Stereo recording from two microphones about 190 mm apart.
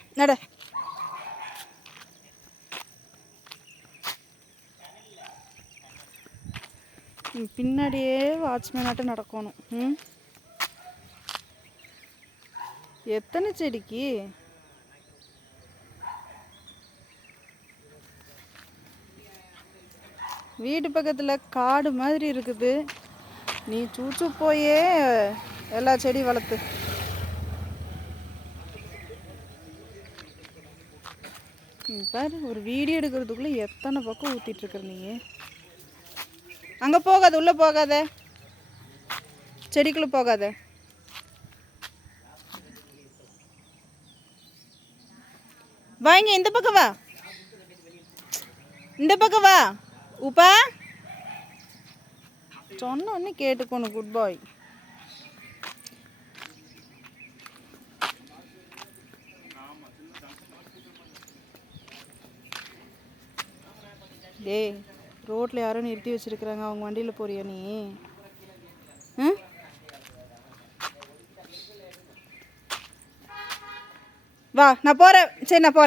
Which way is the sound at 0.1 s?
Centre (ahead or behind).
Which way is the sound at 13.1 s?
Centre (ahead or behind).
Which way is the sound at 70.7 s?
5° left (ahead or behind).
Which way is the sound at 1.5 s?
5° left (ahead or behind).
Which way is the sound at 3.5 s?
5° left (ahead or behind).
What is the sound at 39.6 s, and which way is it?
Speech, centre (ahead or behind).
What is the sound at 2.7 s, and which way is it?
Insect, 10° left (ahead or behind).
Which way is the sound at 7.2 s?
10° left (ahead or behind).